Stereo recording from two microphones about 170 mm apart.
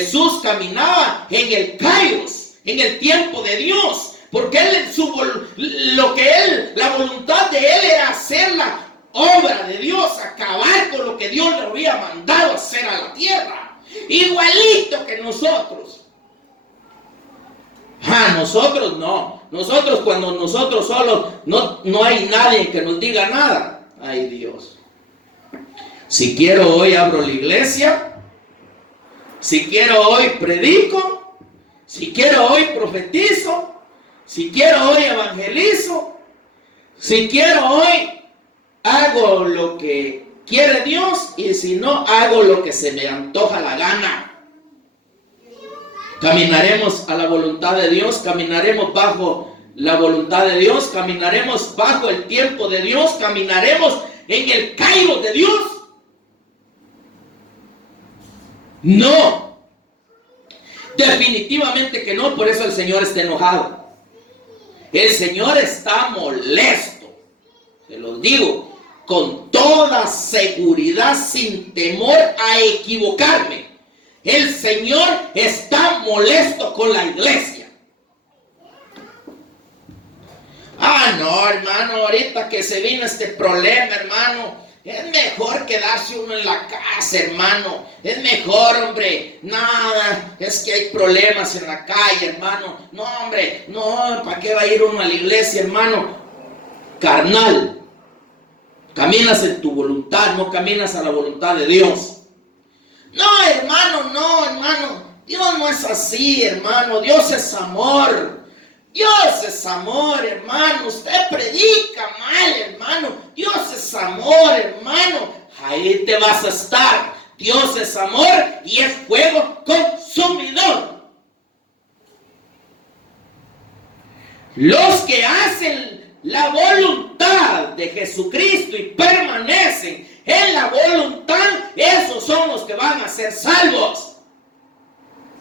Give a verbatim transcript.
Jesús caminaba en el kairos, en el tiempo de Dios, porque él, su, lo que él, la voluntad de él era hacer la obra de Dios, acabar con lo que Dios le había mandado hacer a la tierra. Igualito que nosotros. Ah, nosotros no. Nosotros cuando nosotros solos no, no hay nadie que nos diga nada. Ay, Dios. Si quiero hoy abro la iglesia. Si quiero hoy predico. Si quiero hoy profetizo. Si quiero hoy evangelizo. Si quiero hoy hago lo que quiere Dios. Y si no, hago lo que se me antoja la gana. Caminaremos a la voluntad de Dios, caminaremos bajo la voluntad de Dios, caminaremos bajo el tiempo de Dios, caminaremos en el kairos de Dios. No, definitivamente que no, por eso el Señor está enojado. El Señor está molesto, se los digo con toda seguridad, sin temor a equivocarme. El Señor está molesto con la iglesia. Ah, no, hermano, ahorita que se vino este problema, hermano, es mejor quedarse uno en la casa, hermano. Es mejor, hombre. Nada, es que hay problemas en la calle, hermano. No, hombre, no, ¿para qué va a ir uno a la iglesia, hermano? Carnal, caminas en tu voluntad, no caminas a la voluntad de Dios. No, hermano, no, hermano. Dios no es así, hermano. Dios es amor. Dios es amor, hermano. Usted predica mal, hermano. Dios es amor, hermano. Ahí te vas a estar. Dios es amor y es fuego consumidor. Los que hacen la voluntad de Jesucristo y permanecen en la voluntad, esos son los que van a ser salvos.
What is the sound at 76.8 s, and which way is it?
Speech, 35° left (ahead or behind).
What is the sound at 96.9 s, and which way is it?
Speech, 30° left (ahead or behind).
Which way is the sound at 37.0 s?
35° left (ahead or behind).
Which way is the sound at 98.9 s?
30° left (ahead or behind).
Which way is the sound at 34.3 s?
30° left (ahead or behind).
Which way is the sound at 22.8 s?
30° left (ahead or behind).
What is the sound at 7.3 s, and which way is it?
Speech, 30° left (ahead or behind).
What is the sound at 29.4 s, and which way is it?
Speech, 35° left (ahead or behind).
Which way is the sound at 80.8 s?
30° left (ahead or behind).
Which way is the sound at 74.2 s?
30° left (ahead or behind).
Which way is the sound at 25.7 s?
35° left (ahead or behind).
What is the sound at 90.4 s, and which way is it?
Speech, 30° left (ahead or behind).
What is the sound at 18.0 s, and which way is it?
Speech, 30° left (ahead or behind).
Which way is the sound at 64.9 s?
35° left (ahead or behind).